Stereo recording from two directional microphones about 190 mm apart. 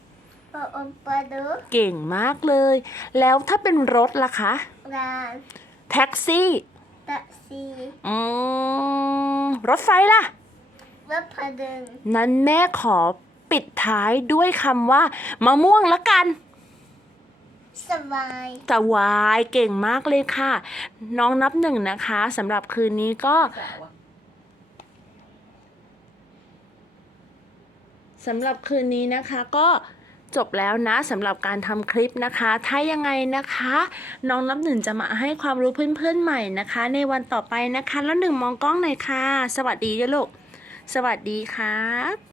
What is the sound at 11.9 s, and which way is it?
A woman's voice, 10° left (ahead or behind).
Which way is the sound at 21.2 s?
5° left (ahead or behind).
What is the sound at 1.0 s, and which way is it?
A woman's voice, 5° left (ahead or behind).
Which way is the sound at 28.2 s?
35° left (ahead or behind).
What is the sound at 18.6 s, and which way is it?
A woman's voice, centre (ahead or behind).